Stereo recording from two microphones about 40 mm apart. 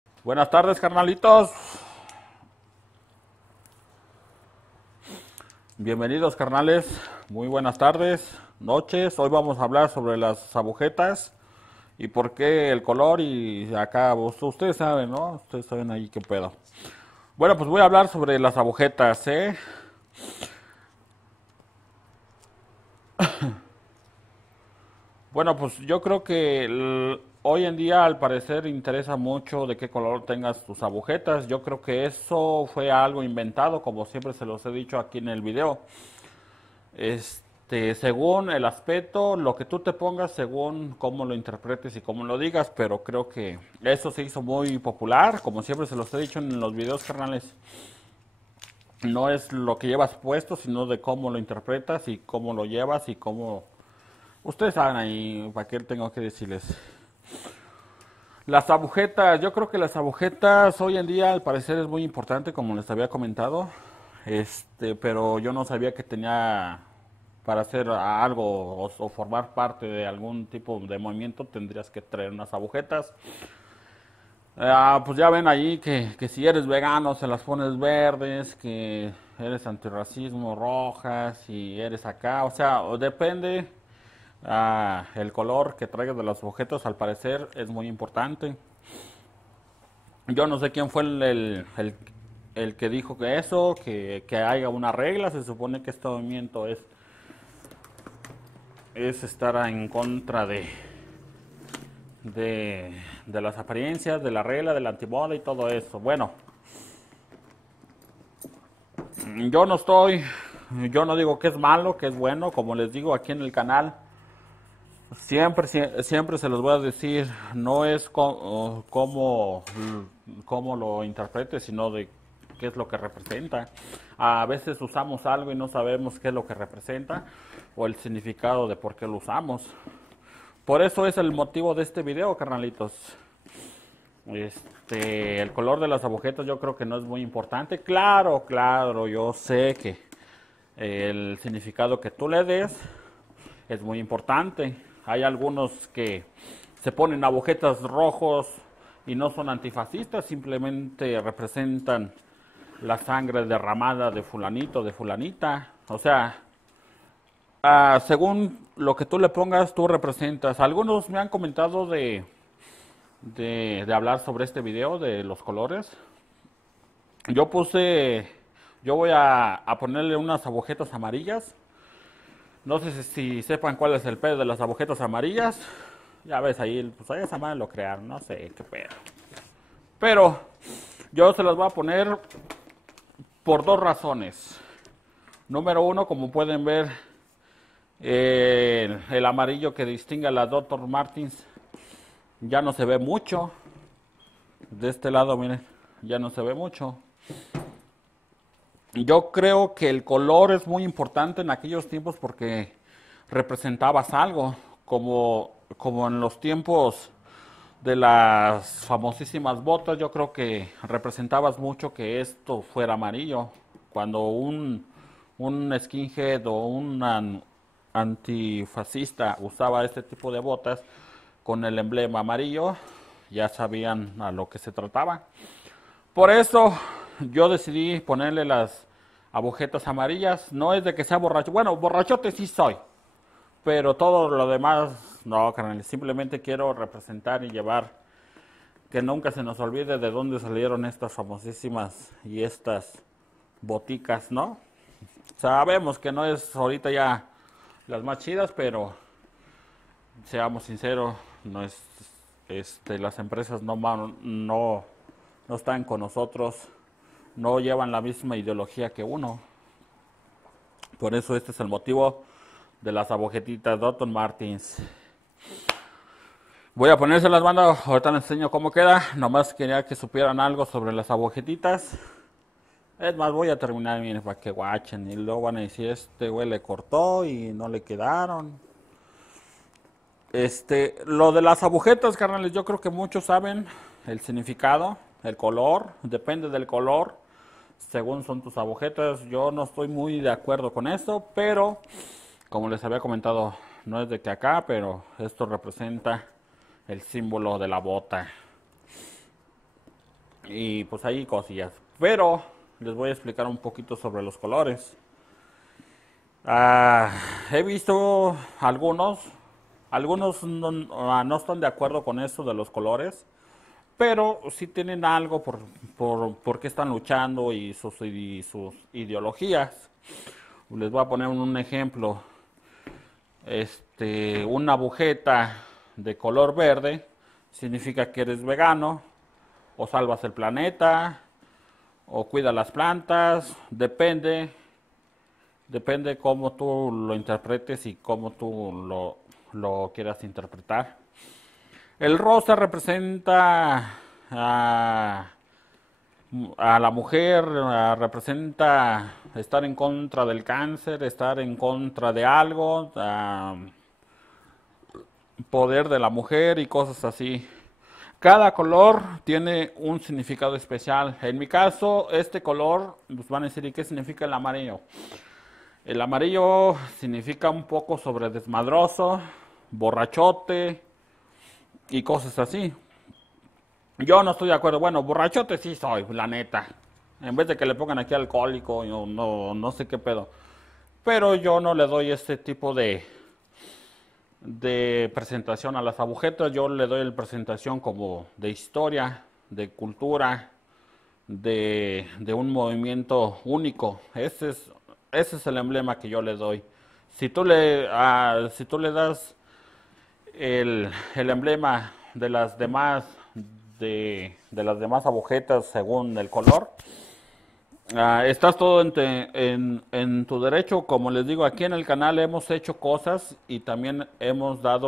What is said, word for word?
Buenas tardes, carnalitos. Bienvenidos, carnales. Muy buenas tardes, noches. Hoy vamos a hablar sobre las agujetas y por qué el color y acá, ustedes saben, ¿no? Ustedes saben ahí qué pedo. Bueno, pues voy a hablar sobre las agujetas, ¿eh? Bueno, pues yo creo que el, hoy en día al parecer interesa mucho de qué color tengas tus agujetas. Yo creo que eso fue algo inventado, como siempre se los he dicho aquí en el video. Este, según el aspecto, lo que tú te pongas, según cómo lo interpretes y cómo lo digas, pero creo que eso se hizo muy popular, como siempre se los he dicho en los videos, carnales. No es lo que llevas puesto, sino de cómo lo interpretas y cómo lo llevas y cómo... Ustedes saben ahí, ¿para qué tengo que decirles? Las agujetas, yo creo que las agujetas hoy en día al parecer es muy importante, como les había comentado. Este, pero yo no sabía que tenía para hacer algo o, o formar parte de algún tipo de movimiento tendrías que traer unas agujetas. Ah, pues ya ven ahí que, que si eres vegano se las pones verdes, que eres antirracismo rojas y eres acá, o sea, depende. Ah, el color que traigas de las agujetas al parecer es muy importante. Yo no sé quién fue el, el, el, el que dijo que eso, que, que haya una regla. Se supone que este movimiento es, es estar en contra de, de, de las apariencias, de la regla, de la antimoda y todo eso. Bueno, yo no estoy, yo no digo que es malo, que es bueno, como les digo aquí en el canal. Siempre, siempre se los voy a decir, no es como, como, como lo interprete, sino de qué es lo que representa. A veces usamos algo y no sabemos qué es lo que representa o el significado de por qué lo usamos. Por eso es el motivo de este video, carnalitos. Este, el color de las agujetas yo creo que no es muy importante. Claro, claro, yo sé que el significado que tú le des es muy importante. Hay algunos que se ponen agujetas rojos y no son antifascistas, simplemente representan la sangre derramada de fulanito, de fulanita. O sea, uh, según lo que tú le pongas, tú representas. Algunos me han comentado de, de, de hablar sobre este video, de los colores. Yo puse, yo voy a, a ponerle unas agujetas amarillas. No sé si, si sepan cuál es el pedo de las agujetas amarillas. Ya ves ahí, pues ahí esa madre lo crearon, no sé qué pedo. Pero yo se las voy a poner por dos razones. Número uno, como pueden ver, eh, el amarillo que distingue a la doctor Martens ya no se ve mucho. De este lado, miren, ya no se ve mucho. Yo creo que el color es muy importante en aquellos tiempos porque representabas algo, como, como en los tiempos de las famosísimas botas. Yo creo que representabas mucho que esto fuera amarillo. Cuando un, un skinhead o una, antifascista usaba este tipo de botas con el emblema amarillo, ya sabían a lo que se trataba. Por eso yo decidí ponerle las agujetas amarillas. No es de que sea borracho, bueno, borrachote sí soy, pero todo lo demás no, carnal. Simplemente quiero representar y llevar, que nunca se nos olvide de dónde salieron estas famosísimas y estas boticas, ¿no? Sabemos que no es ahorita ya las más chidas, pero seamos sinceros, no es, este, las empresas no, no, no están con nosotros, no llevan la misma ideología que uno. Por eso este es el motivo de las agujetitas Doctor Martens. Voy a ponérselas, banda, ahorita les enseño cómo queda. Nomás quería que supieran algo sobre las agujetitas. Es más, voy a terminar, miren, para que guachen. Y luego van a decir, este güey le cortó y no le quedaron. Este, lo de las agujetas, carnales, yo creo que muchos saben el significado, el color. Depende del color, según son tus agujetas. Yo no estoy muy de acuerdo con eso, pero como les había comentado, no es de que acá, pero esto representa el símbolo de la bota. Y pues ahí cosillas. Pero les voy a explicar un poquito sobre los colores. Ah, he visto algunos, algunos no, no están de acuerdo con eso de los colores, pero sí tienen algo por, por, por qué están luchando y sus, y sus ideologías. Les voy a poner un ejemplo. Este, una agujeta de color verde significa que eres vegano, o salvas el planeta, o cuida las plantas. Depende, depende cómo tú lo interpretes y cómo tú lo, lo quieras interpretar. El rosa representa a, a la mujer, a, representa estar en contra del cáncer, estar en contra de algo, a, poder de la mujer y cosas así. Cada color tiene un significado especial. En mi caso, este color, pues van a decir, ¿y qué significa el amarillo? El amarillo significa un poco sobre desmadroso, borrachote y cosas así. Yo no estoy de acuerdo. Bueno, borrachote sí soy, la neta. En vez de que le pongan aquí alcohólico, yo no, no sé qué pedo. Pero yo no le doy este tipo de... de presentación a las agujetas. Yo le doy la presentación como de historia, de cultura, de, de un movimiento único. Ese es, ese es el emblema que yo le doy. Si tú le, uh, si tú le das el, el emblema de las demás de, de las demás agujetas según el color, uh, estás todo en, te, en, en tu derecho. Como les digo, aquí en el canal hemos hecho cosas y también hemos dado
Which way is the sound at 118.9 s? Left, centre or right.
Centre.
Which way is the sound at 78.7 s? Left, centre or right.
Right.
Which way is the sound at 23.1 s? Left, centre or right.
Right.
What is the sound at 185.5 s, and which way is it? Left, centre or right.
A man's voice, right.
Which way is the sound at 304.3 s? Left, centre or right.
Centre.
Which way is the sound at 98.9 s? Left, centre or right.
Right.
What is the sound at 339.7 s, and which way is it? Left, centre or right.
A man's voice, right.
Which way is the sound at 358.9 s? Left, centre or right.
Centre.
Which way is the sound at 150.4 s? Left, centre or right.
Centre.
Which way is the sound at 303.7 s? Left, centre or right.
Centre.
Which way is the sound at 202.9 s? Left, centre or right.
Centre.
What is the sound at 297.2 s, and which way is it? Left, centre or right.
Speech, centre.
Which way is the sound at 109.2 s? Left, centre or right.
Right.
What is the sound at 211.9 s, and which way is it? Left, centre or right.
A man's voice, centre.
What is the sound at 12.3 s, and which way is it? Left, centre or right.
Speech, centre.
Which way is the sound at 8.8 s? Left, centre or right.
Right.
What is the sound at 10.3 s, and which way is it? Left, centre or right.
Speech, right.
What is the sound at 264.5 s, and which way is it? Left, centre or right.
Speech, centre.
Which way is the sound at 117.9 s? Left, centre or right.
Right.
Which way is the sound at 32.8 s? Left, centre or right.
Right.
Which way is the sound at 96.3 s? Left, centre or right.
Right.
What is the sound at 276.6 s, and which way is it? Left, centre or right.
Speech, centre.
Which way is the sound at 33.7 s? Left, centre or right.
Right.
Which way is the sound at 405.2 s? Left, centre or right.
Right.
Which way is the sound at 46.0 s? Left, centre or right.
Right.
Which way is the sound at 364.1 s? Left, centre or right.
Right.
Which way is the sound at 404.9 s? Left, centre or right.
Right.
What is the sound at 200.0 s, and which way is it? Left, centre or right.
A man's voice, centre.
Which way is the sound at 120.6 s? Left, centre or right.
Right.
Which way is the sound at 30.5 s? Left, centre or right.
Right.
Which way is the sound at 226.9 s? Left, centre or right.
Centre.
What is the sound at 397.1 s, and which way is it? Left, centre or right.
A man's voice, centre.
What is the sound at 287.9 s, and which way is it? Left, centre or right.
A man's voice, right.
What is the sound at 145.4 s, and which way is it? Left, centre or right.
A man's voice, centre.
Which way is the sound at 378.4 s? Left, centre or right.
Right.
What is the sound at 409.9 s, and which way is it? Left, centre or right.
A man's voice, right.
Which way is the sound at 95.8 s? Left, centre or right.
Right.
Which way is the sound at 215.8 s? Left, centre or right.
Right.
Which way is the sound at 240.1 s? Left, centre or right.
Right.